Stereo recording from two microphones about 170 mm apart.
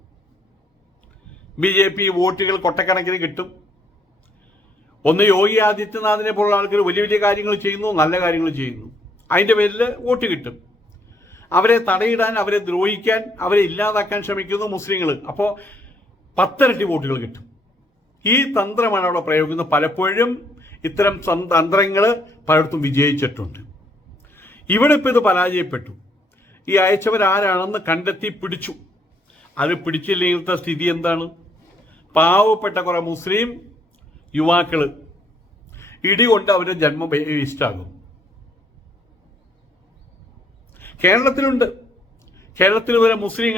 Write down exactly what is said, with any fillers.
B J P വോട്ടുകൾ കൊട്ടക്കണക്കിന് കിട്ടും. ഒന്ന് യോഗി ആദിത്യനാഥിനെ പോലുള്ള ആൾക്കാർ വലിയ വലിയ കാര്യങ്ങൾ ചെയ്യുന്നു, നല്ല കാര്യങ്ങൾ ചെയ്യുന്നു, അതിൻ്റെ പേരിൽ വോട്ട് കിട്ടും. അവരെ തടയിടാൻ, അവരെ ദ്രോഹിക്കാൻ, അവരെ ഇല്ലാതാക്കാൻ ശ്രമിക്കുന്നു മുസ്ലിങ്ങൾ. അപ്പോൾ പത്തിരട്ടി വോട്ടുകൾ കിട്ടും. ഈ തന്ത്രമാണ് അവിടെ പ്രയോഗിക്കുന്നത്. പലപ്പോഴും ഇത്തരം തന്ത്രങ്ങൾ പലയിടത്തും വിജയിച്ചിട്ടുണ്ട്. ഇവിടെ ഇപ്പോൾ ഇത് പരാജയപ്പെട്ടു. ഈ അയച്ചവരാരാണെന്ന് കണ്ടെത്തി പിടിച്ചു. അത് പിടിച്ചില്ലെങ്കിലത്തെ സ്ഥിതി എന്താണ്? പാവപ്പെട്ട കുറെ മുസ്ലിം യുവാക്കൾ ഇടികൊണ്ട് അവരുടെ ജന്മം വേസ്റ്റാകും. കേരളത്തിലുണ്ട്. കേരളത്തിൽ വരെ മുസ്ലിം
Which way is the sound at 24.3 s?
10° left (ahead or behind).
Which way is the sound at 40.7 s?
15° left (ahead or behind).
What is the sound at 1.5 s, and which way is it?
A man's voice, 10° left (ahead or behind).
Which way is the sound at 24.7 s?
10° left (ahead or behind).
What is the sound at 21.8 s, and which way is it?
Speech, 15° left (ahead or behind).